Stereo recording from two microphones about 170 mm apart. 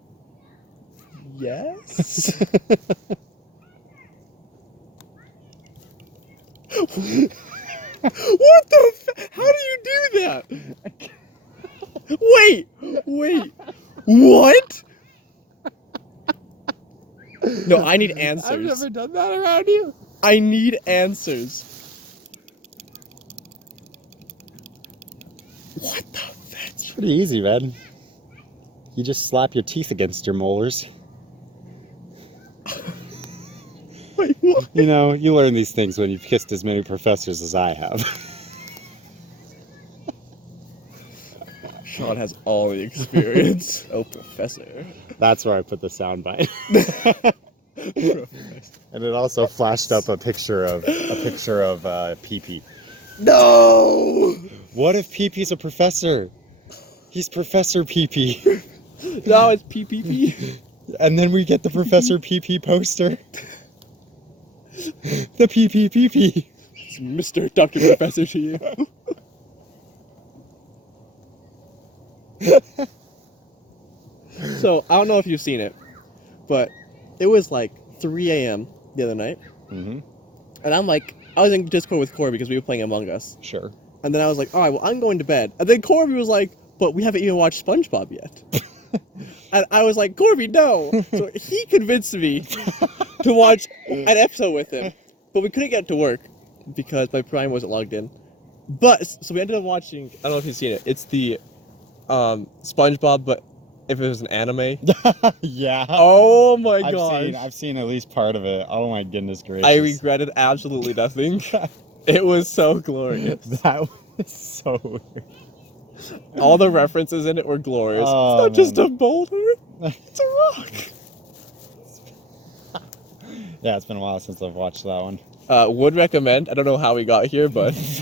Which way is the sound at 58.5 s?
55° left (ahead or behind).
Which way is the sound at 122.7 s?
40° right (ahead or behind).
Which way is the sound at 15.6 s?
65° right (ahead or behind).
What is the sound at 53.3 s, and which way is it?
Speech, 65° left (ahead or behind).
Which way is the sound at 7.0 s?
50° right (ahead or behind).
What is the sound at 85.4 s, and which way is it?
A man's voice, 55° left (ahead or behind).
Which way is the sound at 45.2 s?
55° right (ahead or behind).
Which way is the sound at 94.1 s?
45° left (ahead or behind).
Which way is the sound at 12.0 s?
50° left (ahead or behind).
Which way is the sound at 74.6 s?
55° left (ahead or behind).